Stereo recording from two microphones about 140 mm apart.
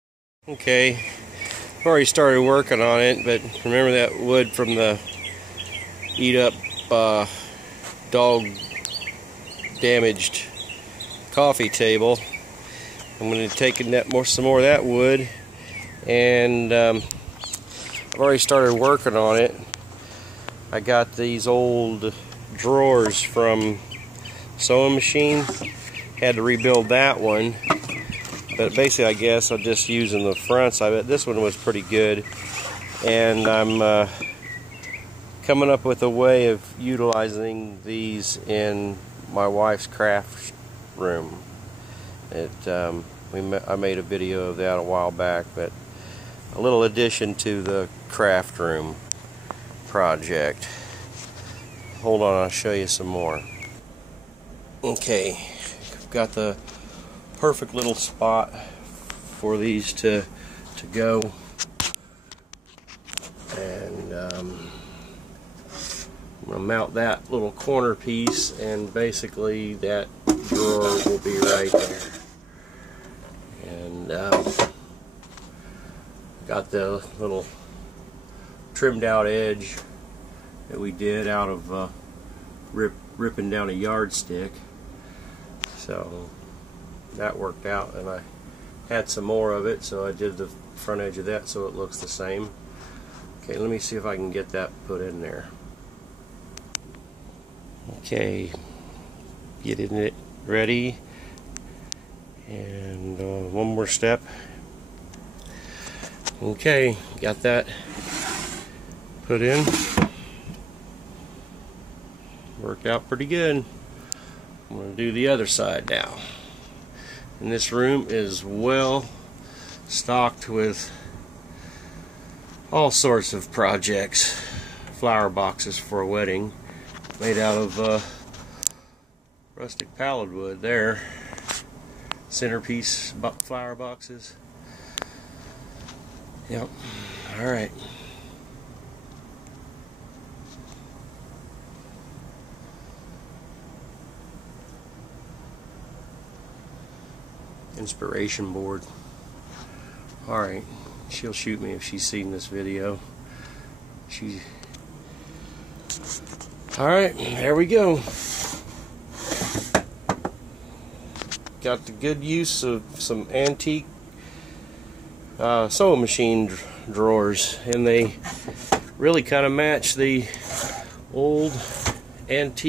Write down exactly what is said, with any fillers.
Okay, I've already started working on it, but remember that wood from the eat up uh, dog damaged coffee table. I'm going to take more, some more of that wood, and um, I've already started working on it. I got these old drawers from sewing machine, had to rebuild that one. But basically, I guess I'm just using the fronts. I bet this one was pretty good, and I'm uh, coming up with a way of utilizing these in my wife's craft room. It um, we I made a video of that a while back, but a little addition to the craft room project. Hold on, I'll show you some more. Okay, I've got the perfect little spot for these to to go, and um, I'm going to mount that little corner piece, and basically that drawer will be right there. And um, got the little trimmed out edge that we did out of uh, rip, ripping down a yardstick, so that worked out, and I had some more of it, so I did the front edge of that so it looks the same. Okay, let me see if I can get that put in there. Okay, getting it ready, and uh, one more step. Okay, got that put in. Worked out pretty good. I'm going to do the other side now. And this room is well stocked with all sorts of projects. Flower boxes for a wedding, made out of uh, rustic pallet wood there. Centerpiece flower boxes. Yep. Alright. Inspiration board. Alright, she'll shoot me if she's seen this video. She. Alright, there we go. Got the good use of some antique uh, sewing machine drawers, and they really kind of match the old antique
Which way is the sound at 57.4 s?
15° right (ahead or behind).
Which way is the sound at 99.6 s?
Centre (ahead or behind).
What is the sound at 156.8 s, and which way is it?
Speech, 10° left (ahead or behind).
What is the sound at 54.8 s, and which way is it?
Speech, 5° right (ahead or behind).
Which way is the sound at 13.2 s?
Centre (ahead or behind).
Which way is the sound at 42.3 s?
5° right (ahead or behind).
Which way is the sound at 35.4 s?
5° right (ahead or behind).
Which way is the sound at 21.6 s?
15° right (ahead or behind).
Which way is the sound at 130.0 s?
5° left (ahead or behind).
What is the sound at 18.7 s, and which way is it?
Speech, 5° left (ahead or behind).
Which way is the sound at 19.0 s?
10° right (ahead or behind).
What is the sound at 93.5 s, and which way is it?
Speech, centre (ahead or behind).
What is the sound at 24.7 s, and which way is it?
Speech, 15° right (ahead or behind).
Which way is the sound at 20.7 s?
10° right (ahead or behind).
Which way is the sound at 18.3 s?
5° right (ahead or behind).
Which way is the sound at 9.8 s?
Centre (ahead or behind).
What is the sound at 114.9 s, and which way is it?
Speech, centre (ahead or behind).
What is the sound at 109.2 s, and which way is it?
Speech, 5° left (ahead or behind).